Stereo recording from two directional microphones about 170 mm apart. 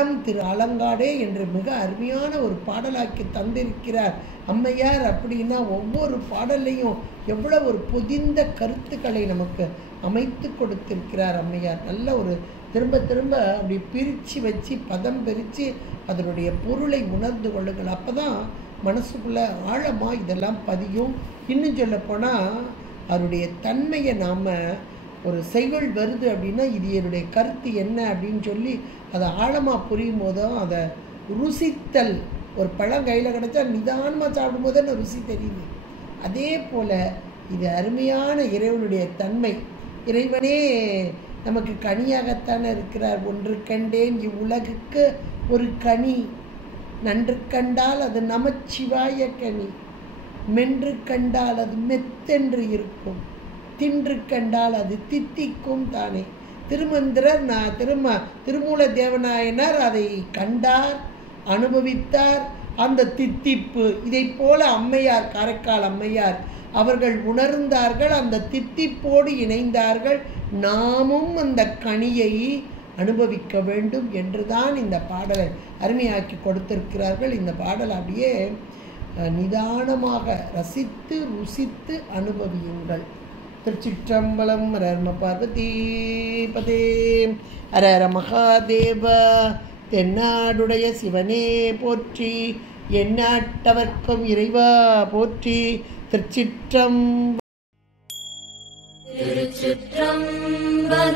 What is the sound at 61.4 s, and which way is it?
A man's voice, 60° right (ahead or behind).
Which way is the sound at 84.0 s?
60° right (ahead or behind).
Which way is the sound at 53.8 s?
60° right (ahead or behind).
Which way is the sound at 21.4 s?
60° right (ahead or behind).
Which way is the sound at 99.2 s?
Centre (ahead or behind).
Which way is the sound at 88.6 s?
55° right (ahead or behind).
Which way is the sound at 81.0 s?
55° right (ahead or behind).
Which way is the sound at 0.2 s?
60° right (ahead or behind).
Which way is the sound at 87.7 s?
35° right (ahead or behind).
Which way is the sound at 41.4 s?
60° right (ahead or behind).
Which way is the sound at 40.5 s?
60° right (ahead or behind).